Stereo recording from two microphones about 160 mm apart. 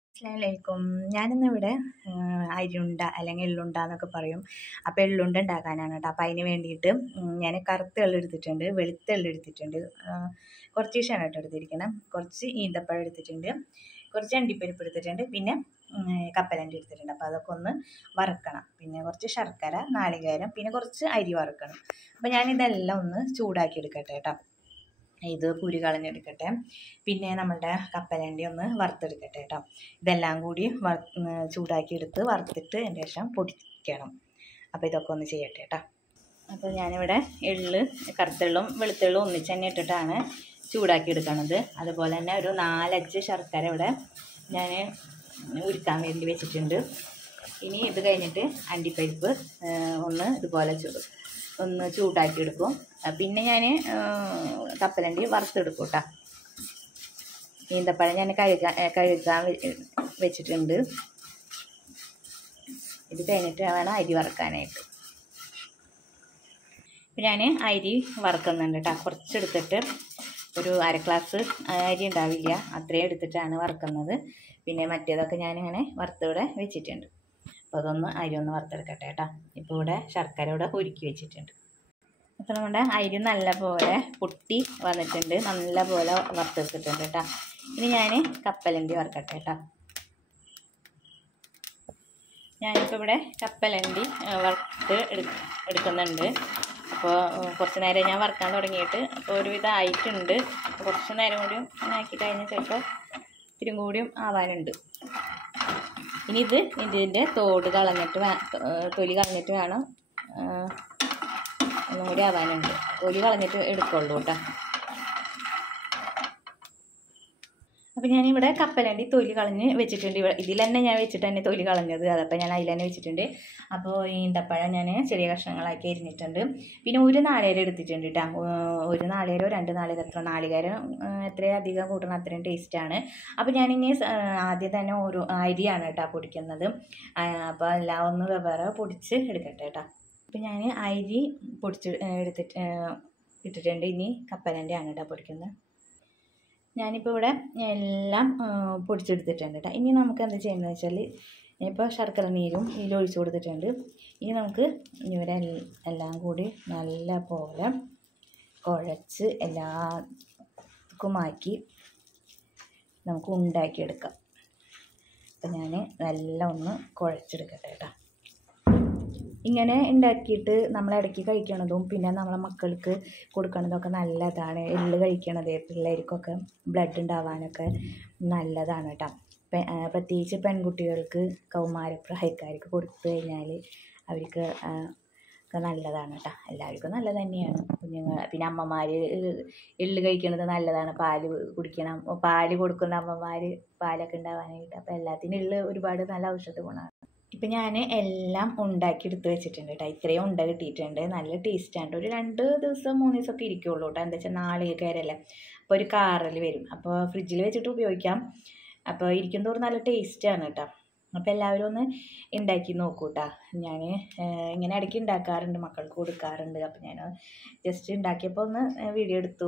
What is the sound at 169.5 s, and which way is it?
A woman's voice, 15° right (ahead or behind).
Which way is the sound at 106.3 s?
30° right (ahead or behind).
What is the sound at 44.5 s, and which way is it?
Speech, 15° right (ahead or behind).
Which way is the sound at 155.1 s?
25° right (ahead or behind).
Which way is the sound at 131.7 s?
10° right (ahead or behind).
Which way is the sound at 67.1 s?
10° right (ahead or behind).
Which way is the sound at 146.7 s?
15° right (ahead or behind).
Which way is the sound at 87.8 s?
10° right (ahead or behind).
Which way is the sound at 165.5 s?
10° right (ahead or behind).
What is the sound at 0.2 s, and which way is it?
Speech, 5° left (ahead or behind).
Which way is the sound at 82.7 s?
10° right (ahead or behind).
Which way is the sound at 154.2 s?
25° right (ahead or behind).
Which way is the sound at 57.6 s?
20° right (ahead or behind).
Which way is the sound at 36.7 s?
10° right (ahead or behind).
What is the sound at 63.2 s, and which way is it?
Speech, 15° right (ahead or behind).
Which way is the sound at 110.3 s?
30° right (ahead or behind).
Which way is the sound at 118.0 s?
10° right (ahead or behind).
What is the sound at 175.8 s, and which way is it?
Speech, 15° right (ahead or behind).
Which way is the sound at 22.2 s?
Centre (ahead or behind).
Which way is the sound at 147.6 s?
25° right (ahead or behind).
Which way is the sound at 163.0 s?
10° right (ahead or behind).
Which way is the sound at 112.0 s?
35° right (ahead or behind).